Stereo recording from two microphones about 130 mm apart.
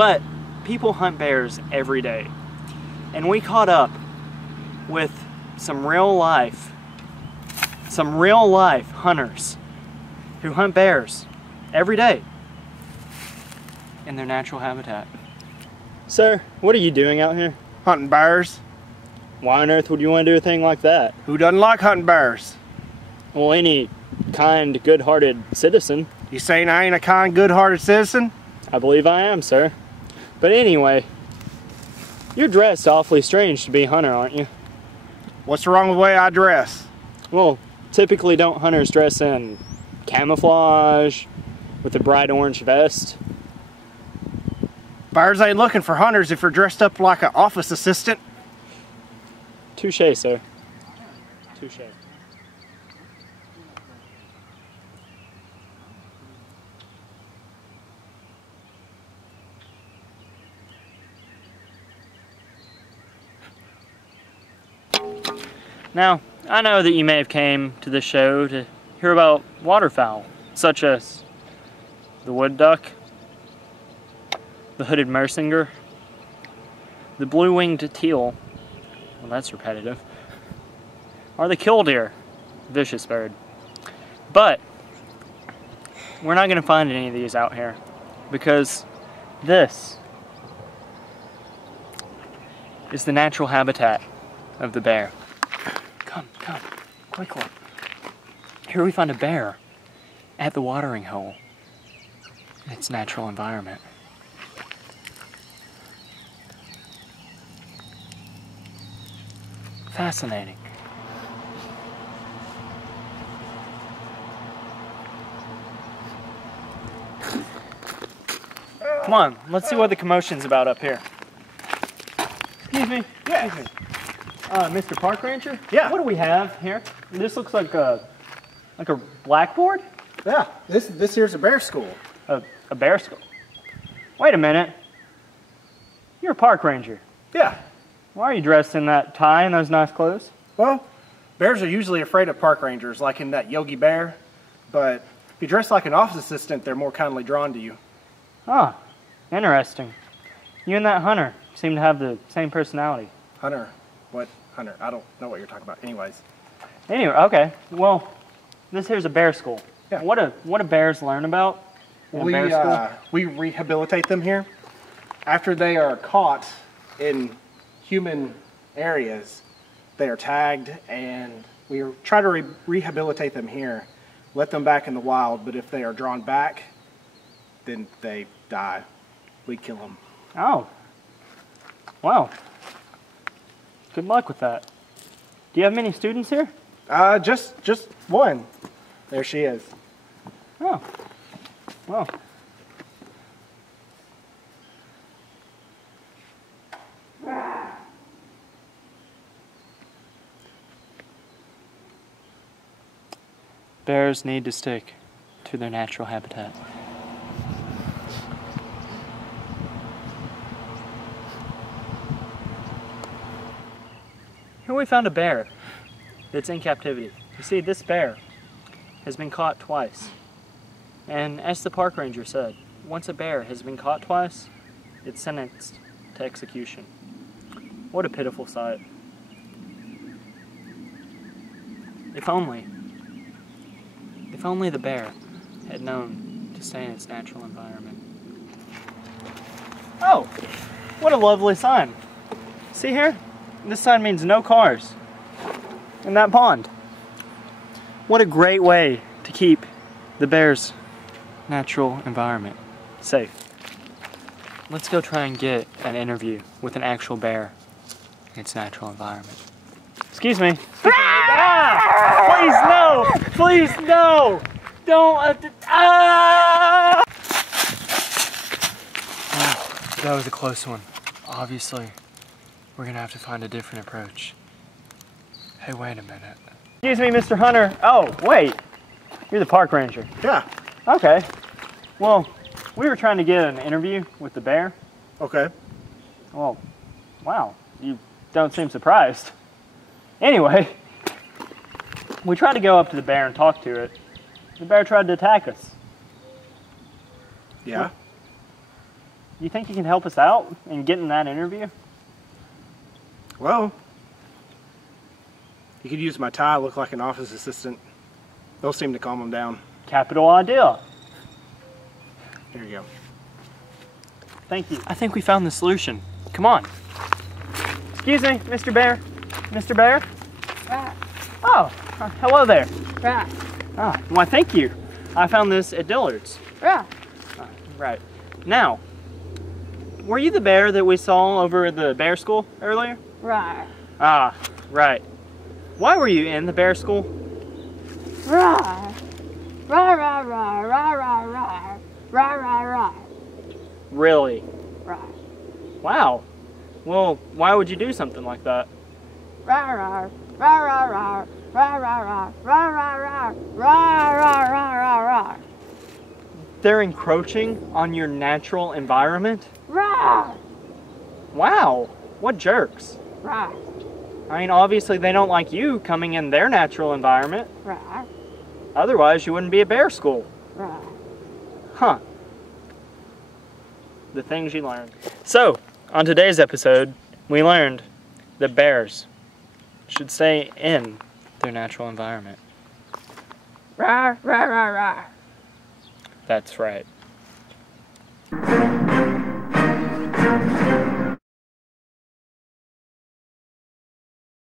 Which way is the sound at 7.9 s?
Centre (ahead or behind).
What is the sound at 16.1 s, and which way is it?
Speech, 40° right (ahead or behind).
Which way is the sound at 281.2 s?
5° left (ahead or behind).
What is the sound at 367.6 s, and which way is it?
Speech, 10° right (ahead or behind).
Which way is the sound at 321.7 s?
5° left (ahead or behind).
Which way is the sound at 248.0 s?
30° left (ahead or behind).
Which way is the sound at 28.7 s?
45° right (ahead or behind).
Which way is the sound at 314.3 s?
Centre (ahead or behind).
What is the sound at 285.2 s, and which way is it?
A man's voice, 5° right (ahead or behind).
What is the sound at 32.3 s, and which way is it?
Speech, 45° right (ahead or behind).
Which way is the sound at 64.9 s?
5° right (ahead or behind).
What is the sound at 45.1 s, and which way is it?
Speech, centre (ahead or behind).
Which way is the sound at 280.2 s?
5° right (ahead or behind).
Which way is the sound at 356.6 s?
5° left (ahead or behind).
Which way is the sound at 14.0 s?
Centre (ahead or behind).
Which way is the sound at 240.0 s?
Centre (ahead or behind).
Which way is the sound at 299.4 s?
5° left (ahead or behind).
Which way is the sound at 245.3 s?
5° left (ahead or behind).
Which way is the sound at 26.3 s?
Centre (ahead or behind).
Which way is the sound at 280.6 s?
15° left (ahead or behind).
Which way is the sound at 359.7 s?
5° right (ahead or behind).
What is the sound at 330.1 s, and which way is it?
Speech, 5° left (ahead or behind).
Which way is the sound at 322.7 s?
Centre (ahead or behind).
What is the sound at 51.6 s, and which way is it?
Speech, 40° right (ahead or behind).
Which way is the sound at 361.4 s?
5° left (ahead or behind).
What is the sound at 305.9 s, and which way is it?
Speech, 5° right (ahead or behind).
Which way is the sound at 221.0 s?
5° left (ahead or behind).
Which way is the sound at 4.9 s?
Centre (ahead or behind).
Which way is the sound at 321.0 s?
10° left (ahead or behind).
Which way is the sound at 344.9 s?
10° right (ahead or behind).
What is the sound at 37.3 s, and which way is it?
Speech, 45° right (ahead or behind).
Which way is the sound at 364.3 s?
5° left (ahead or behind).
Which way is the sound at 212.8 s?
35° left (ahead or behind).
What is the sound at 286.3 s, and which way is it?
Speech, 10° left (ahead or behind).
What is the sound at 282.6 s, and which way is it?
Speech, 10° left (ahead or behind).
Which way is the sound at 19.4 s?
45° right (ahead or behind).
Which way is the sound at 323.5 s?
15° left (ahead or behind).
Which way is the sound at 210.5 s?
35° left (ahead or behind).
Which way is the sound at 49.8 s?
40° right (ahead or behind).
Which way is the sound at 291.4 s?
5° right (ahead or behind).